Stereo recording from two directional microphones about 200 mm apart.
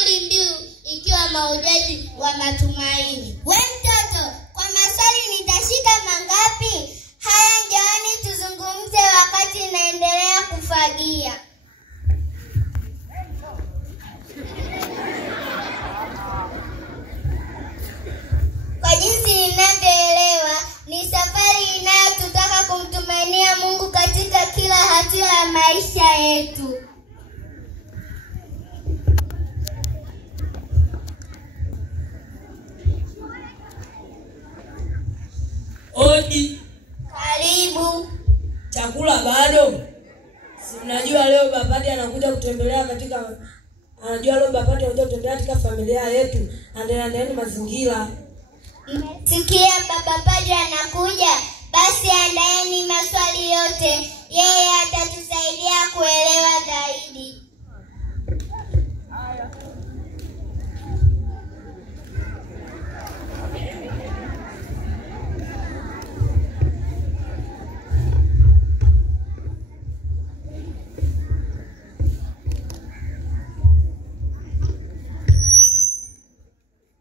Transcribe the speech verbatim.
kauli mbiu ikiwa mahujaji wa matumaini. We mtoto, kwa maswali nitashika mangapi? Haya, njooni tuzungumze wakati naendelea kufagia. Kwa jinsi ninavyoelewa, ni safari inayotutaka kumtumainia Mungu katika kila hatua ya maisha yetu. Odi. Karibu. Chakula bado? Si mnajua leo Babadi anakuja kutembelea katika anajua leo Babadi anakuja kutembelea katika familia yetu. Andaeni mazingira. Sikia Baba Padri anakuja, basi andaeni maswali yote. Yeye atatusaidia kuelewa zaidi.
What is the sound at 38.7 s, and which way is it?
Child singing, 30° right (ahead or behind).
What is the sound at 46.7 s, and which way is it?
A woman's voice, 30° right (ahead or behind).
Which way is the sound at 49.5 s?
25° right (ahead or behind).